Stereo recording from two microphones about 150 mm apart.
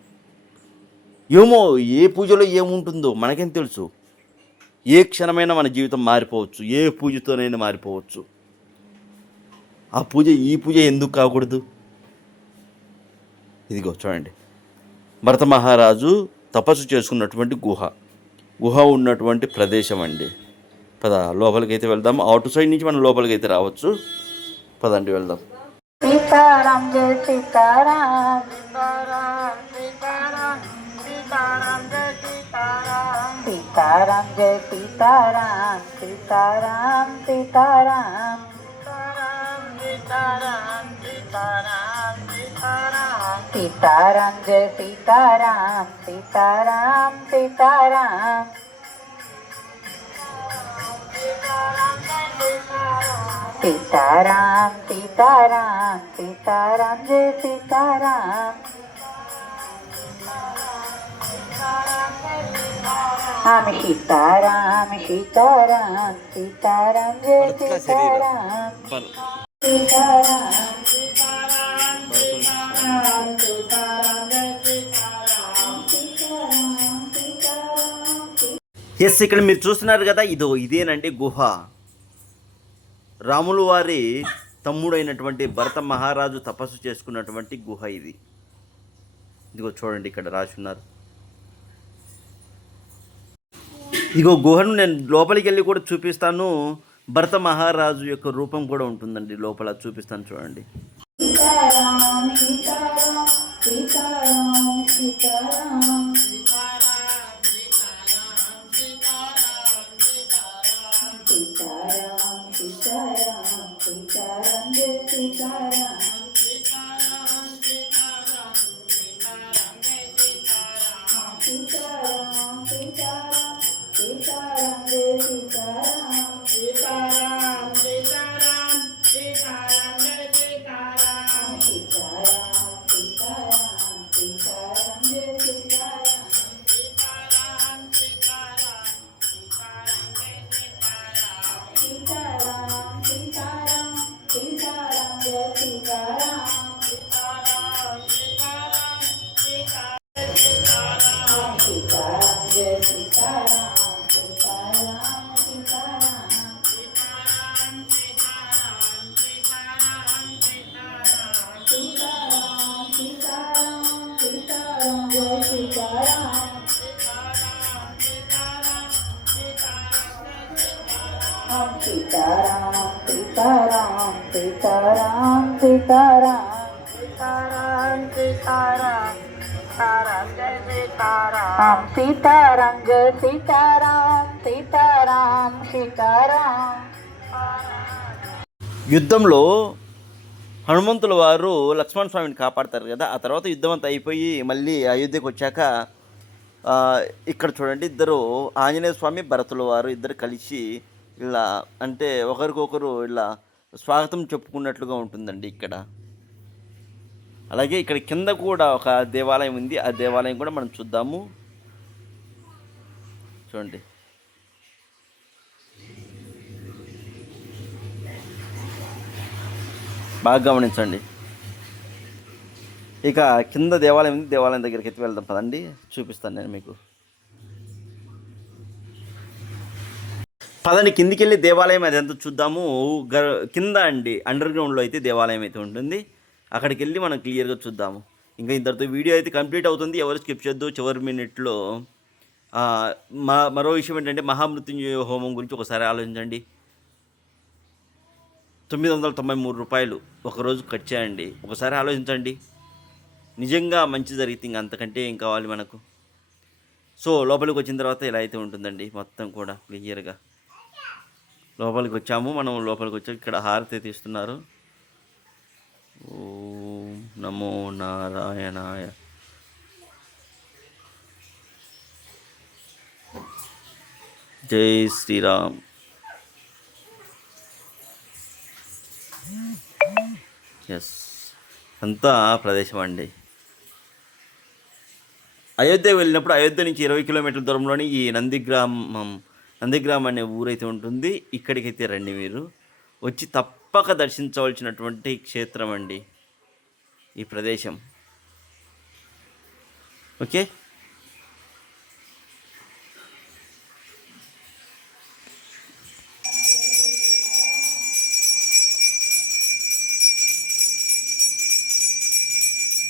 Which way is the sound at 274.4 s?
15° left (ahead or behind).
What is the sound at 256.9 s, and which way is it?
Speech, 5° left (ahead or behind).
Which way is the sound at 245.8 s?
5° left (ahead or behind).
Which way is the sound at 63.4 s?
5° right (ahead or behind).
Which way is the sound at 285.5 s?
20° left (ahead or behind).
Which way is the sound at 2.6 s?
Centre (ahead or behind).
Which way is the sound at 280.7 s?
15° left (ahead or behind).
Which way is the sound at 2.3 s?
25° right (ahead or behind).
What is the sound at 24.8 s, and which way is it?
Music, 5° left (ahead or behind).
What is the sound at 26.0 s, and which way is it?
Jingle bell, 5° left (ahead or behind).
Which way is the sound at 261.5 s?
10° left (ahead or behind).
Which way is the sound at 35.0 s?
20° left (ahead or behind).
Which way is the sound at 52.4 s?
5° right (ahead or behind).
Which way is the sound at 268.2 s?
15° left (ahead or behind).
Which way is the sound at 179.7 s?
15° right (ahead or behind).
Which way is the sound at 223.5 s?
20° left (ahead or behind).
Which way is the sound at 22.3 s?
Centre (ahead or behind).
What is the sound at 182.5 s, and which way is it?
Speech, 10° left (ahead or behind).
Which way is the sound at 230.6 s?
30° left (ahead or behind).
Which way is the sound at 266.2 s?
10° left (ahead or behind).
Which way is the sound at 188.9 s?
15° left (ahead or behind).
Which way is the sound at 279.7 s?
Centre (ahead or behind).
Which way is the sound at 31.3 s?
10° left (ahead or behind).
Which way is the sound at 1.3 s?
10° left (ahead or behind).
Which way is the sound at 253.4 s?
10° left (ahead or behind).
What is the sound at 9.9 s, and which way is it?
Speech, 10° left (ahead or behind).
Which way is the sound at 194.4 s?
25° left (ahead or behind).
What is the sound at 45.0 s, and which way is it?
Music, 15° right (ahead or behind).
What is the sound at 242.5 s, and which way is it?
A man's voice, 20° left (ahead or behind).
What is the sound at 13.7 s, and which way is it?
A man's voice, 5° left (ahead or behind).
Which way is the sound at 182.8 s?
30° left (ahead or behind).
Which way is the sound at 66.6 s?
35° right (ahead or behind).